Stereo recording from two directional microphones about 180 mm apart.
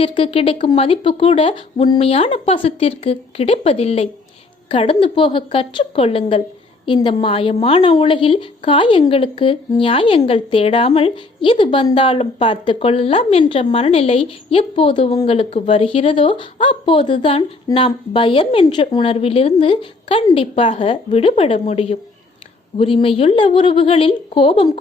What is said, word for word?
கிடைக்கும் மதிப்பு கூட உண்மையான பாசத்திற்கு கிடைப்பதில்லை. கடந்து போக கற்றுக்கொள்ளுங்கள். இந்த மாயமான உலகில் காயங்களுக்கு நியாயங்கள் தேடாமல் இது வந்தாலும் பார்த்து கொள்ளலாம் என்ற மனநிலை எப்போது உங்களுக்கு வருகிறதோ அப்போதுதான் நாம் பயம் என்ற உணர்விலிருந்து கண்டிப்பாக விடுபட முடியும். உரிமையுள்ள உறவுகளில் கோபம்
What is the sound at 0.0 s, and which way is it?
A woman's voice, 30° left (ahead or behind).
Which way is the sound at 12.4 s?
25° left (ahead or behind).